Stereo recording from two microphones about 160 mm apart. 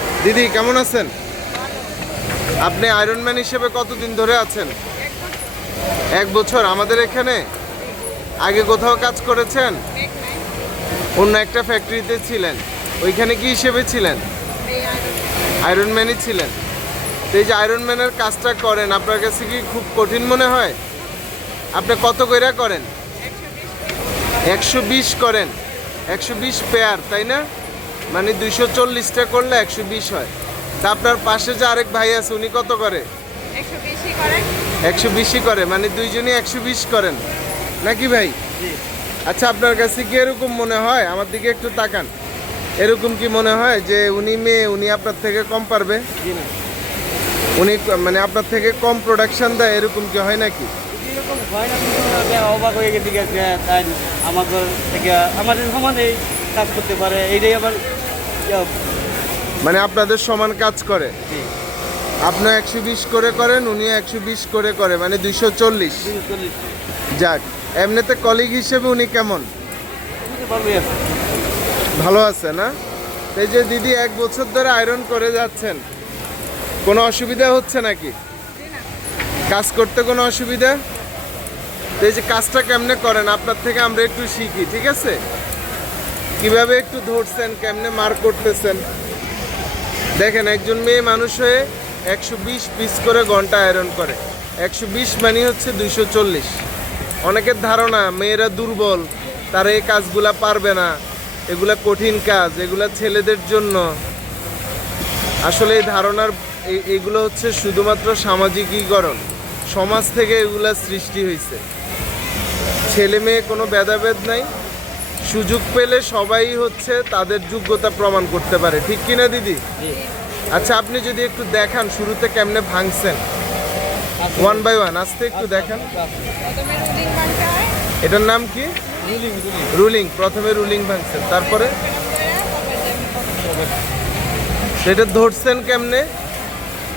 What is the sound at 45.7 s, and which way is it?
Speech, 15° right (ahead or behind).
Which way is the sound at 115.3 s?
10° right (ahead or behind).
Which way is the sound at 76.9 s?
10° right (ahead or behind).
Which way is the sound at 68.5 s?
25° right (ahead or behind).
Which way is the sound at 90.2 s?
5° right (ahead or behind).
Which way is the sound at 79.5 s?
10° right (ahead or behind).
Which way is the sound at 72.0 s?
15° right (ahead or behind).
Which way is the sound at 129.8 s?
5° right (ahead or behind).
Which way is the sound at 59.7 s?
15° right (ahead or behind).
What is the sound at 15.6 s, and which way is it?
Speech, 5° right (ahead or behind).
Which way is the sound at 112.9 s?
15° right (ahead or behind).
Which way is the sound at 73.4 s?
25° right (ahead or behind).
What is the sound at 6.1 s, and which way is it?
Speech, 5° right (ahead or behind).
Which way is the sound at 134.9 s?
5° right (ahead or behind).